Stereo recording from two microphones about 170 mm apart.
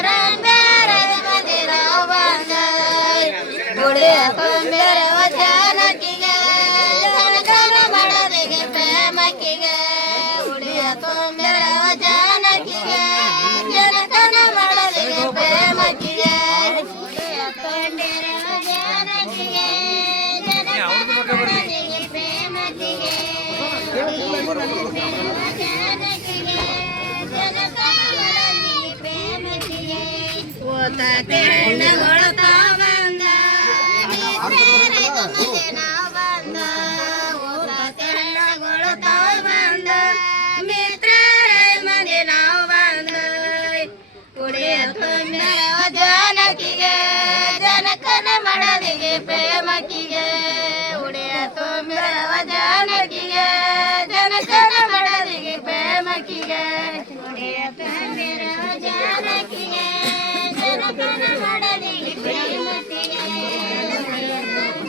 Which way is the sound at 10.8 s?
30° left (ahead or behind).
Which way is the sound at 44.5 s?
45° right (ahead or behind).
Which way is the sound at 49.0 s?
Centre (ahead or behind).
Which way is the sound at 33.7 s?
45° right (ahead or behind).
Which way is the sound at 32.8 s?
40° right (ahead or behind).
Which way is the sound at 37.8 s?
35° right (ahead or behind).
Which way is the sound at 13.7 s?
30° left (ahead or behind).